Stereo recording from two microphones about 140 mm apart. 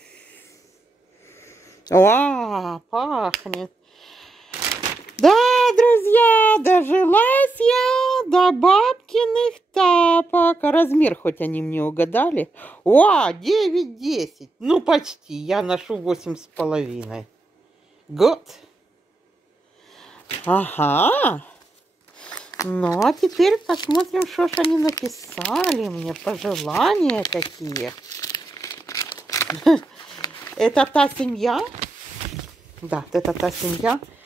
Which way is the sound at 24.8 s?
25° left (ahead or behind).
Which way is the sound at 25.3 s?
5° left (ahead or behind).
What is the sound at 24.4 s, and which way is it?
Speech, 5° left (ahead or behind).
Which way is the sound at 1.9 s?
15° left (ahead or behind).